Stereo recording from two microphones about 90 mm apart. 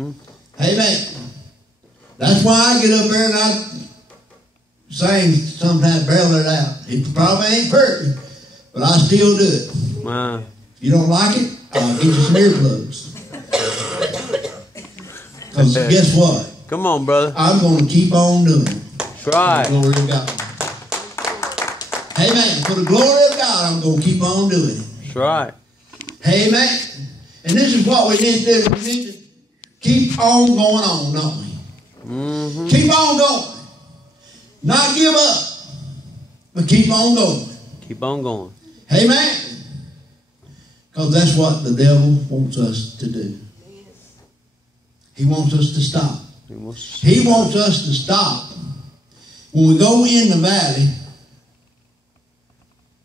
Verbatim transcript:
Amen. That's why I get up there and I sing sometimes, barrel it out. It probably ain't perfect, but I still do it. Wow. If you don't like it, I'll get you some earplugs. Because guess what? Come on, brother. I'm going to keep on doing it. Right. For the glory of God. Amen. For the glory of God, I'm going to keep on doing it. That's right. Amen. And this is what we need to do. We need to keep on going on, don't we? Mm-hmm. Keep on going. Not give up, but keep on going. Keep on going. Amen. Because that's what the devil wants us to do. He wants us to stop. He wants, he wants us to stop. When we go in the valley,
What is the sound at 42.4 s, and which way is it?
A man's voice, 50° right (ahead or behind).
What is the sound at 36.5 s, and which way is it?
A man's voice, 50° right (ahead or behind).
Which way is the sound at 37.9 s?
5° left (ahead or behind).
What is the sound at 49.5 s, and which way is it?
A man's voice, 50° right (ahead or behind).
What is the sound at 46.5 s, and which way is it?
A man's voice, 10° left (ahead or behind).